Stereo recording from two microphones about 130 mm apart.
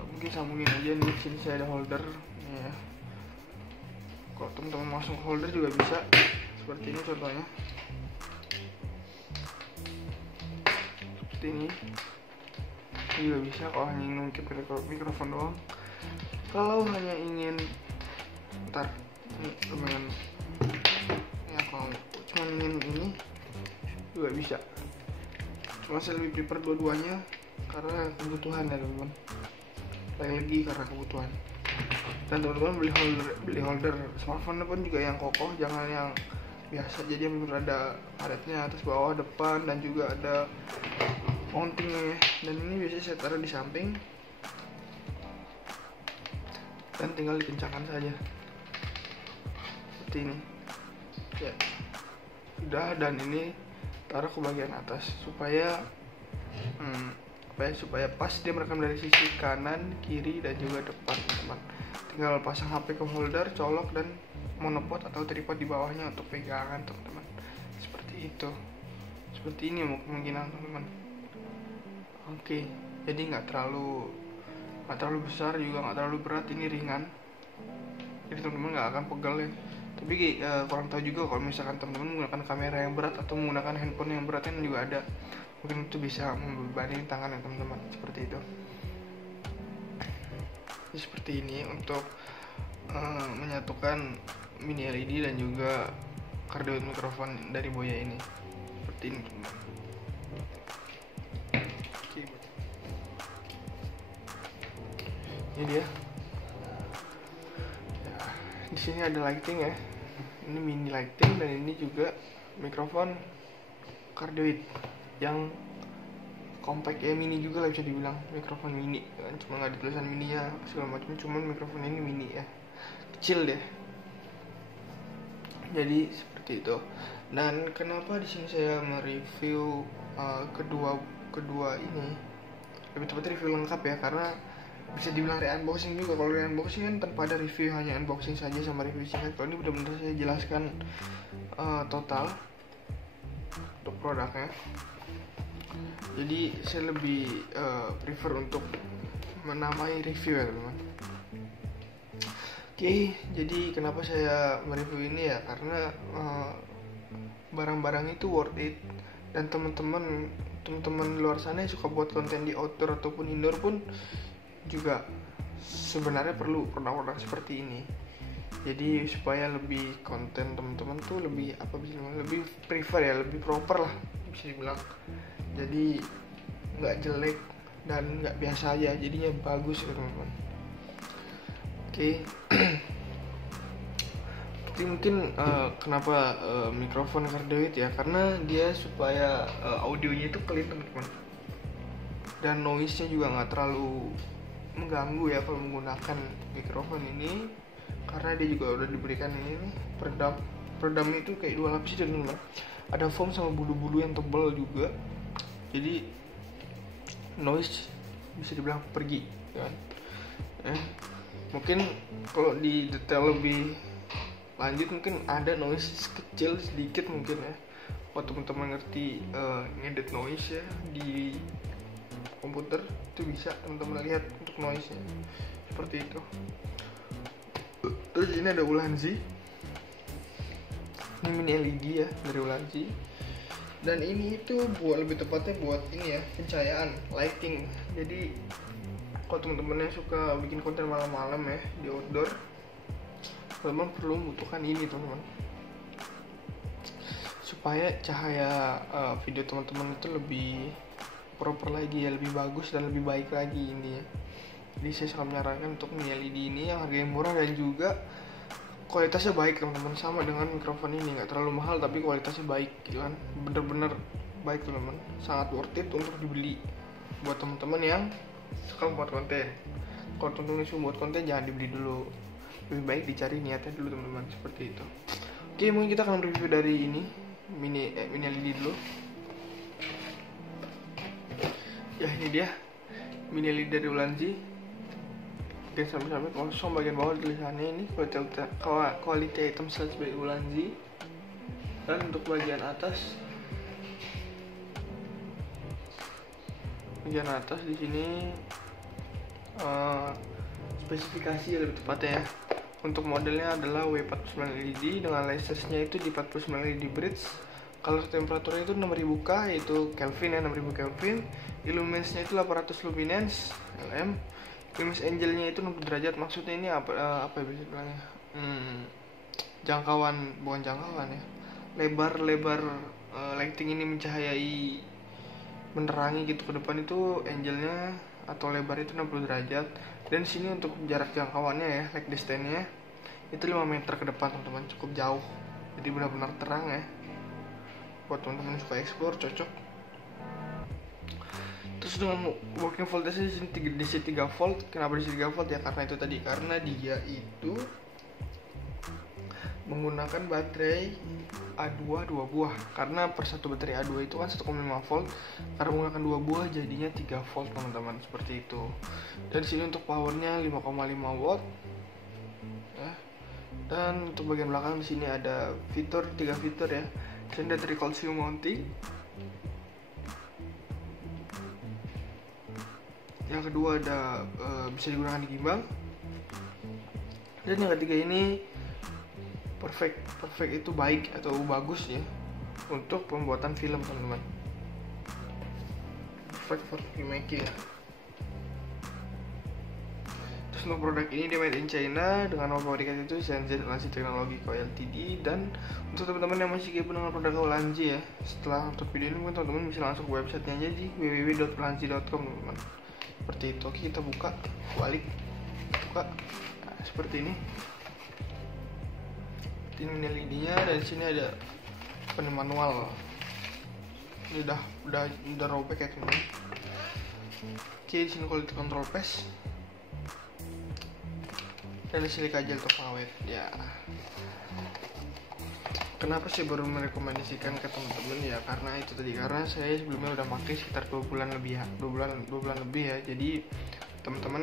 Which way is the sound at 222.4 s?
25° left (ahead or behind).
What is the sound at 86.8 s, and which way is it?
A man's voice, 15° left (ahead or behind).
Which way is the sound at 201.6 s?
40° left (ahead or behind).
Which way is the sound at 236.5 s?
50° left (ahead or behind).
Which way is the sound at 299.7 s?
20° left (ahead or behind).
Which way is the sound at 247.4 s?
35° left (ahead or behind).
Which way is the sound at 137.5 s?
35° left (ahead or behind).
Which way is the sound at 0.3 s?
10° left (ahead or behind).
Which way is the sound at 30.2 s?
25° left (ahead or behind).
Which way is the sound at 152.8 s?
30° left (ahead or behind).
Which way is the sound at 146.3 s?
35° left (ahead or behind).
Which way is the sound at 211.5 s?
25° left (ahead or behind).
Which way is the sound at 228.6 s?
25° left (ahead or behind).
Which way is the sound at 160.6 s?
40° left (ahead or behind).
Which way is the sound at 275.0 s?
35° left (ahead or behind).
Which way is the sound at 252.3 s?
40° left (ahead or behind).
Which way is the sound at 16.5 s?
15° left (ahead or behind).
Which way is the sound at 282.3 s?
10° left (ahead or behind).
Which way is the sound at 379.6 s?
25° left (ahead or behind).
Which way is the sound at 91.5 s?
Centre (ahead or behind).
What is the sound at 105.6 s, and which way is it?
Speech, 15° left (ahead or behind).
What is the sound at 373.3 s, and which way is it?
Speech, 20° left (ahead or behind).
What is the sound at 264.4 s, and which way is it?
A man's voice, 45° left (ahead or behind).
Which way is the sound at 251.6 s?
40° left (ahead or behind).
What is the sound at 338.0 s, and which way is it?
Speech, 20° left (ahead or behind).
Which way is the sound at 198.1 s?
30° left (ahead or behind).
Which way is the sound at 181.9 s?
35° left (ahead or behind).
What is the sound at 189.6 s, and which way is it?
Speech, 15° left (ahead or behind).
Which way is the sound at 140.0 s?
60° left (ahead or behind).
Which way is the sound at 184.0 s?
25° left (ahead or behind).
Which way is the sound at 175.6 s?
20° left (ahead or behind).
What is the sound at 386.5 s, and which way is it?
Speech, 15° left (ahead or behind).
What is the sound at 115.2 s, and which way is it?
Speech, 20° left (ahead or behind).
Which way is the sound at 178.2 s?
45° left (ahead or behind).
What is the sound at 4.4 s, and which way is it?
Speech, 15° left (ahead or behind).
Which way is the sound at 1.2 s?
20° left (ahead or behind).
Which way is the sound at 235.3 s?
35° left (ahead or behind).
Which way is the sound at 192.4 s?
35° left (ahead or behind).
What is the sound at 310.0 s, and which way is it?
Speech, 20° left (ahead or behind).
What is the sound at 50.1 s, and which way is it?
Speech, 10° left (ahead or behind).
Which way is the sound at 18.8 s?
20° left (ahead or behind).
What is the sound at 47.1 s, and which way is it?
Speech, 10° left (ahead or behind).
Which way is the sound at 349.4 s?
25° left (ahead or behind).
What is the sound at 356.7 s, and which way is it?
A man's voice, 10° left (ahead or behind).